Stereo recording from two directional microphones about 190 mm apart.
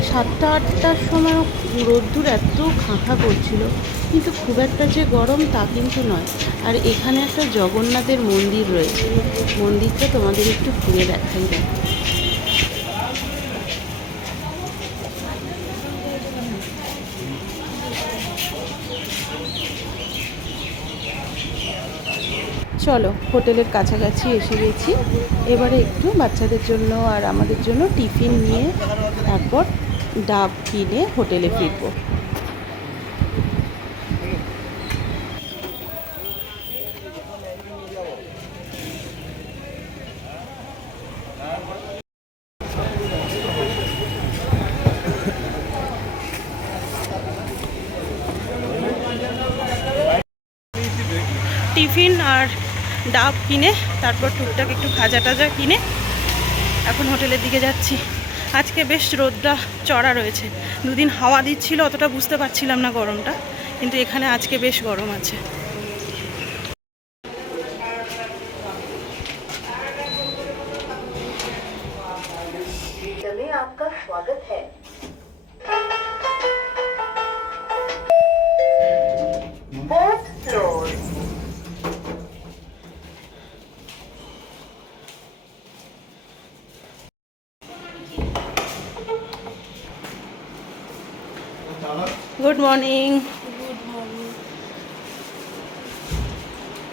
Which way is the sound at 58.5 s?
5° right (ahead or behind).